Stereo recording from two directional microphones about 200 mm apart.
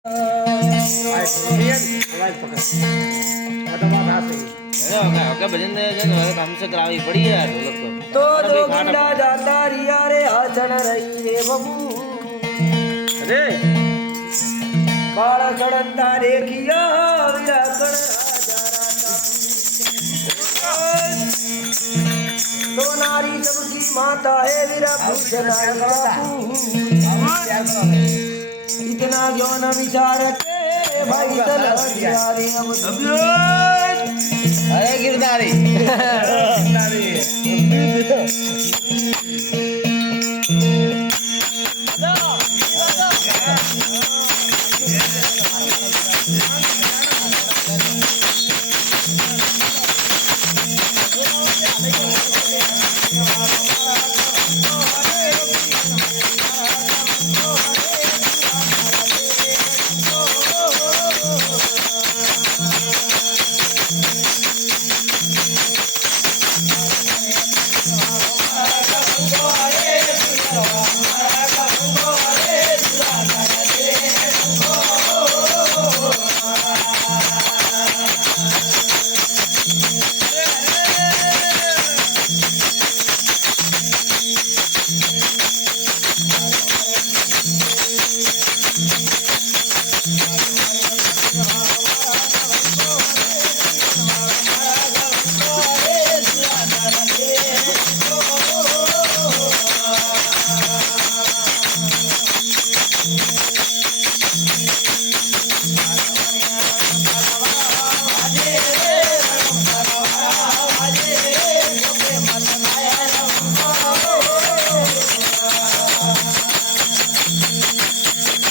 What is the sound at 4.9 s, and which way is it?
Speech, 35° left (ahead or behind).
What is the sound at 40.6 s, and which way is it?
Music, 10° left (ahead or behind).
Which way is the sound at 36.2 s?
35° right (ahead or behind).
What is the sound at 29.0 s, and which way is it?
Music, 25° left (ahead or behind).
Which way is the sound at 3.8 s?
30° right (ahead or behind).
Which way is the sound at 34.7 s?
45° left (ahead or behind).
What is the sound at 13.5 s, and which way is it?
Music, 20° left (ahead or behind).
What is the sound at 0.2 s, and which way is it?
Music, 20° left (ahead or behind).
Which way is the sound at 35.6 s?
15° left (ahead or behind).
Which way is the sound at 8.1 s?
25° left (ahead or behind).